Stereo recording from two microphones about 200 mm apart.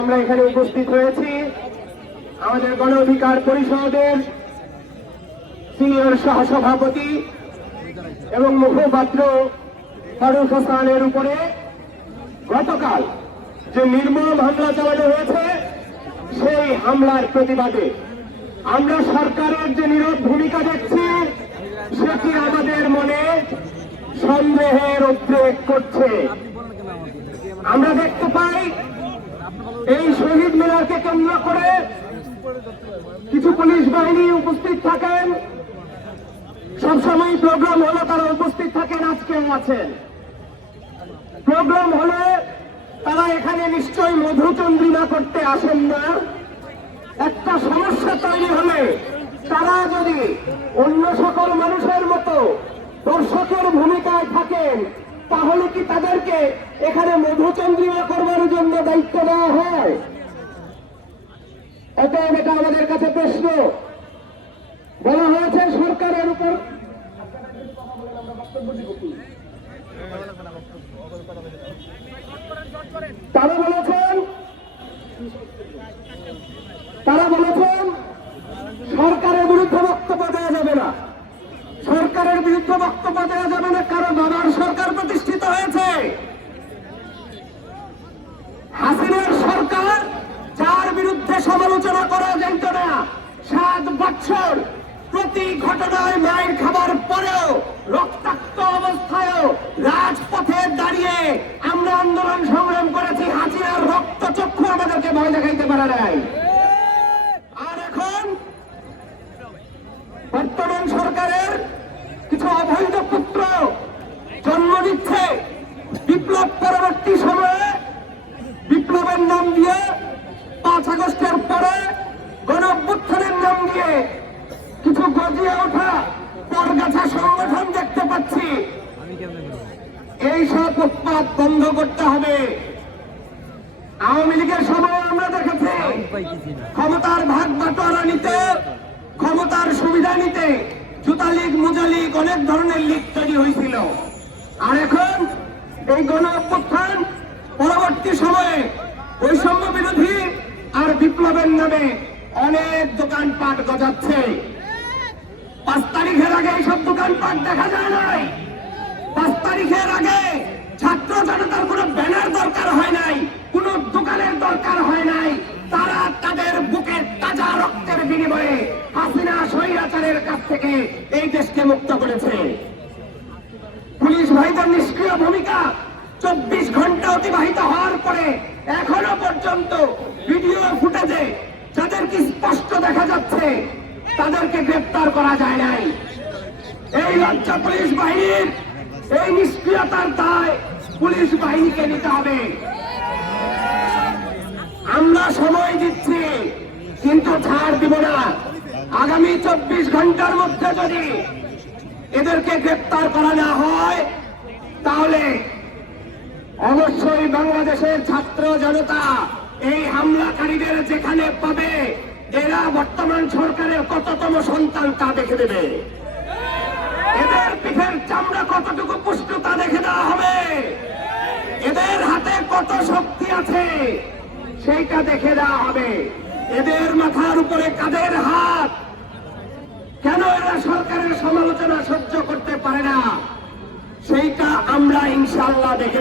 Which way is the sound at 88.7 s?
Centre (ahead or behind).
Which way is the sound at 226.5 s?
Centre (ahead or behind).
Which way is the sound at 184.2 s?
Centre (ahead or behind).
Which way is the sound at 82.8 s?
Centre (ahead or behind).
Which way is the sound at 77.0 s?
50° right (ahead or behind).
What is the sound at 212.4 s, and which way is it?
A man's voice, centre (ahead or behind).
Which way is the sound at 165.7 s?
Centre (ahead or behind).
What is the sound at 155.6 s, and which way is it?
A man's voice, centre (ahead or behind).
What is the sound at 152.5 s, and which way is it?
A man's voice, centre (ahead or behind).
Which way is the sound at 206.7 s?
Centre (ahead or behind).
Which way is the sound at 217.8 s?
Centre (ahead or behind).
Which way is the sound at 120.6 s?
Centre (ahead or behind).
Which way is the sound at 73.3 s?
50° right (ahead or behind).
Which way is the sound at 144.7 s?
Centre (ahead or behind).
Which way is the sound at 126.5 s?
Centre (ahead or behind).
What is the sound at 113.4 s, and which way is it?
Speech, centre (ahead or behind).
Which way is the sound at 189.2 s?
Centre (ahead or behind).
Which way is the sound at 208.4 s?
Centre (ahead or behind).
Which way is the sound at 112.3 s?
Centre (ahead or behind).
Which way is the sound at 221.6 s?
Centre (ahead or behind).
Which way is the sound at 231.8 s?
Centre (ahead or behind).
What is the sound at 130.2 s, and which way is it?
A man's voice, centre (ahead or behind).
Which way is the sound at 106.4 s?
25° left (ahead or behind).